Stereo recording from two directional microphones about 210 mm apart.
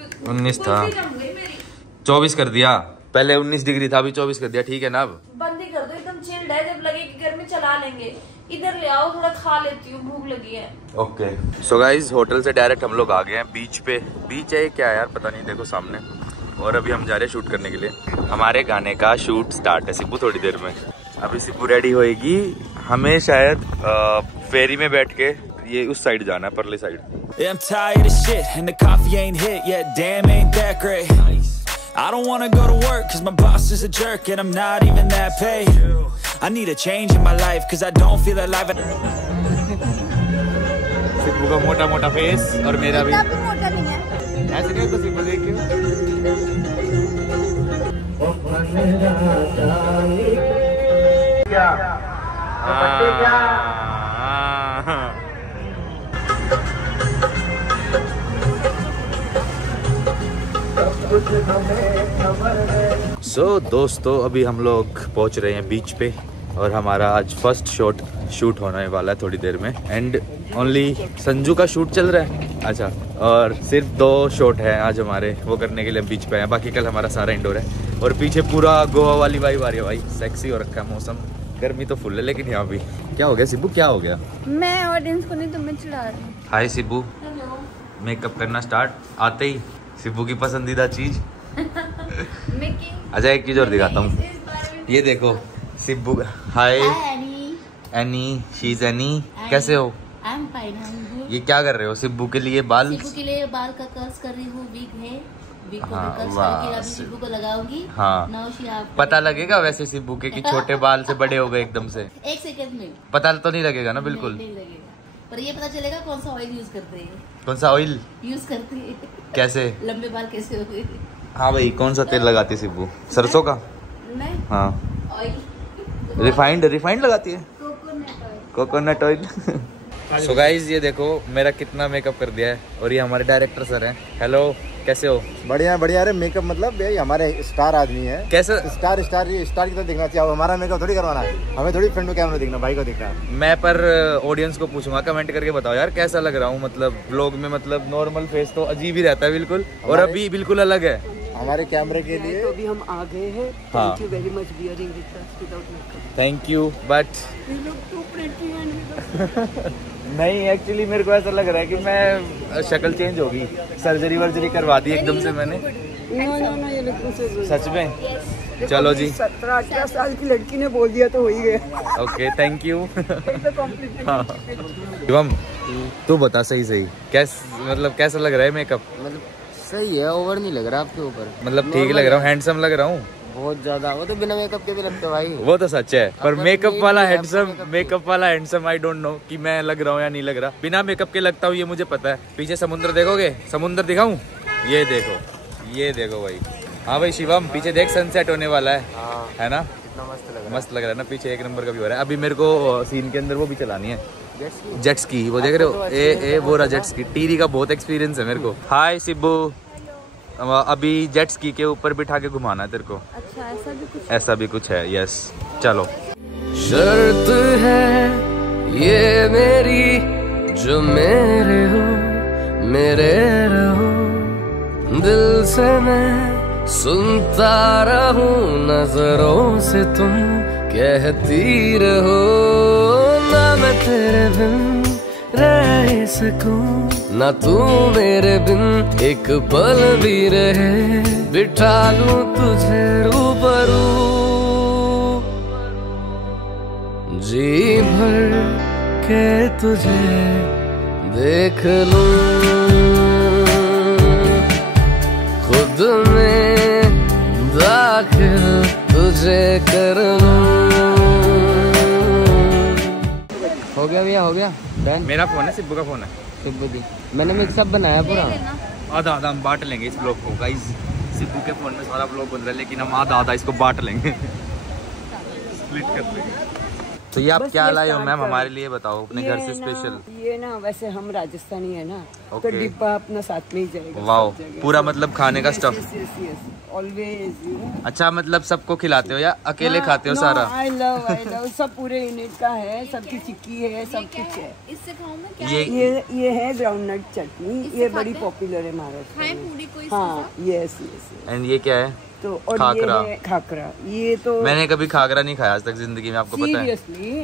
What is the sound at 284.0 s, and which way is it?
Speech, centre (ahead or behind).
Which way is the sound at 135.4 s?
15° left (ahead or behind).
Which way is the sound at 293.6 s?
Centre (ahead or behind).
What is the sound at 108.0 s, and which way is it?
A man's voice, 5° right (ahead or behind).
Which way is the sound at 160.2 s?
10° left (ahead or behind).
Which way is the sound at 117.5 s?
Centre (ahead or behind).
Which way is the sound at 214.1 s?
5° left (ahead or behind).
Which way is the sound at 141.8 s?
20° left (ahead or behind).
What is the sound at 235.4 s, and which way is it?
Music, centre (ahead or behind).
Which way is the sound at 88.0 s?
Centre (ahead or behind).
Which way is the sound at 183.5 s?
10° left (ahead or behind).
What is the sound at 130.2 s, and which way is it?
Speech, centre (ahead or behind).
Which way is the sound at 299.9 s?
5° left (ahead or behind).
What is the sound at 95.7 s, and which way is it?
A man's voice, 5° left (ahead or behind).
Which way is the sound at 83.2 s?
15° right (ahead or behind).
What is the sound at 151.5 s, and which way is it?
Speech, 25° left (ahead or behind).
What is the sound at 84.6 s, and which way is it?
Speech, 10° left (ahead or behind).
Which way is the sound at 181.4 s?
Centre (ahead or behind).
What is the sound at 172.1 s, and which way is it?
A man's voice, 5° right (ahead or behind).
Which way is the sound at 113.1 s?
Centre (ahead or behind).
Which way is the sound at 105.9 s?
Centre (ahead or behind).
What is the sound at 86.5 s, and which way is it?
Speech, centre (ahead or behind).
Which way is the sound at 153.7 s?
30° left (ahead or behind).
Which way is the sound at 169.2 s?
10° left (ahead or behind).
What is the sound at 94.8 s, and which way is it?
A man's voice, 30° right (ahead or behind).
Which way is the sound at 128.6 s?
10° left (ahead or behind).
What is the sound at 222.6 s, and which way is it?
Music, centre (ahead or behind).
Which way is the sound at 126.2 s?
15° left (ahead or behind).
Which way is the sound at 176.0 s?
15° right (ahead or behind).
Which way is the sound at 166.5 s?
20° left (ahead or behind).